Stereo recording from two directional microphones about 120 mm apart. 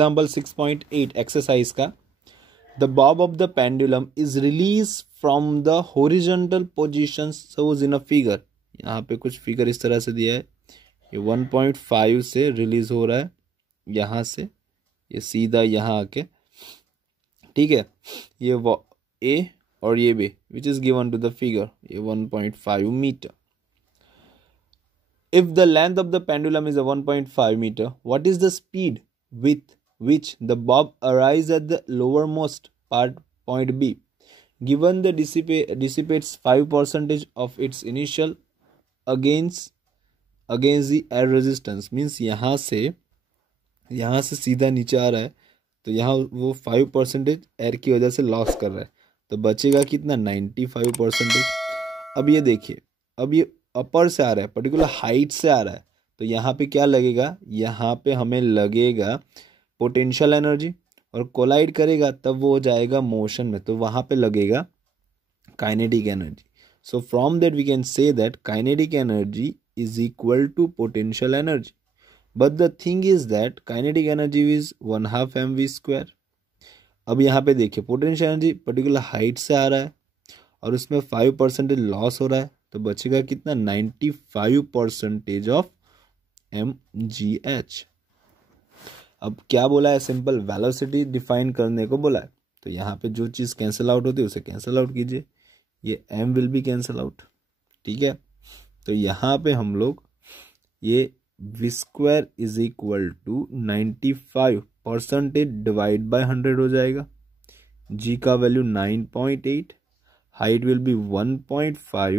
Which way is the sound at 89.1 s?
40° right (ahead or behind).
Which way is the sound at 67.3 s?
40° right (ahead or behind).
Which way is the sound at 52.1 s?
35° right (ahead or behind).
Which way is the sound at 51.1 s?
Centre (ahead or behind).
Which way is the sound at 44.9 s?
45° right (ahead or behind).